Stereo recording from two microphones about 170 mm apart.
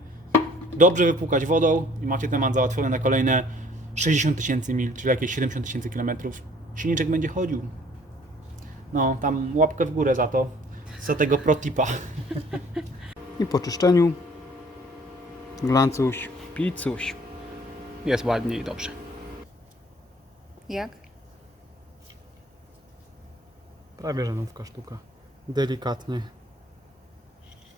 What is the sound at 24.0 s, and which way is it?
Speech, 20° right (ahead or behind).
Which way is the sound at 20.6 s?
Centre (ahead or behind).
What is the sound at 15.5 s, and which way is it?
Speech, 20° left (ahead or behind).